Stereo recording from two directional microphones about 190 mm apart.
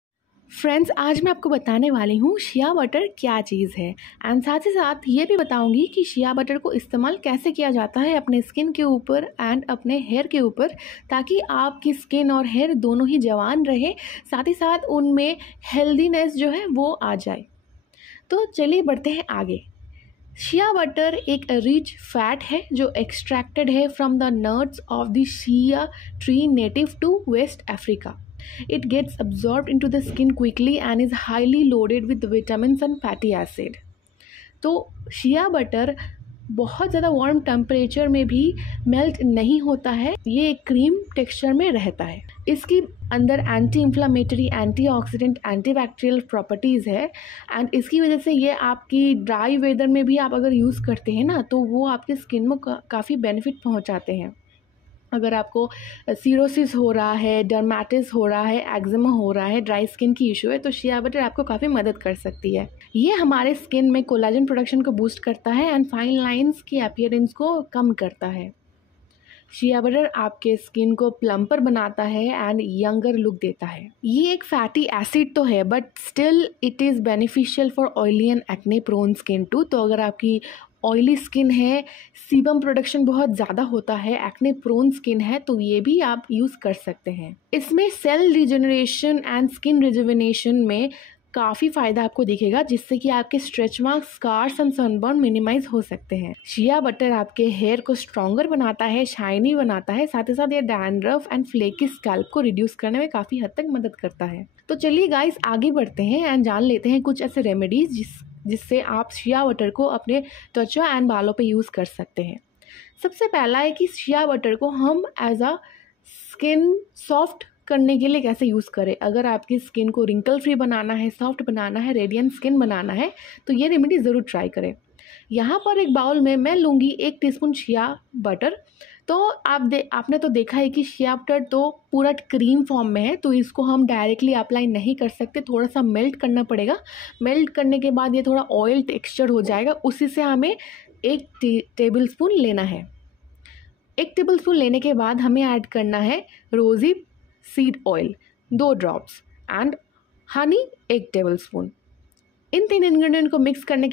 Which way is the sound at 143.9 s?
45° left (ahead or behind).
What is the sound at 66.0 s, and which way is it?
Speech, 50° left (ahead or behind).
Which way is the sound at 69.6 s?
55° left (ahead or behind).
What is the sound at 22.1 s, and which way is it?
A woman's voice, 45° left (ahead or behind).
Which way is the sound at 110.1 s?
45° left (ahead or behind).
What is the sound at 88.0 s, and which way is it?
Speech, 45° left (ahead or behind).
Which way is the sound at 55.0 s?
40° left (ahead or behind).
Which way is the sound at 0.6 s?
50° left (ahead or behind).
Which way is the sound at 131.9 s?
45° left (ahead or behind).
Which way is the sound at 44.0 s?
45° left (ahead or behind).